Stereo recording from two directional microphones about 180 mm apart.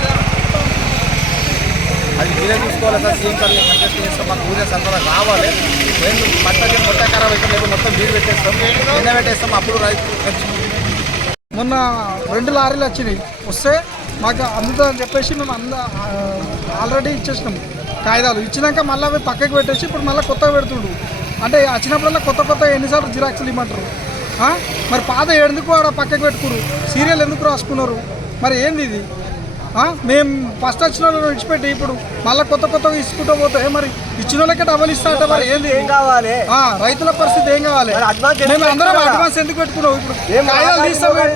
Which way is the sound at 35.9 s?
15° right (ahead or behind).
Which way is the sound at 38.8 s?
5° left (ahead or behind).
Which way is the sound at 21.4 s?
5° left (ahead or behind).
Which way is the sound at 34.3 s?
5° left (ahead or behind).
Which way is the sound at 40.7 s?
10° left (ahead or behind).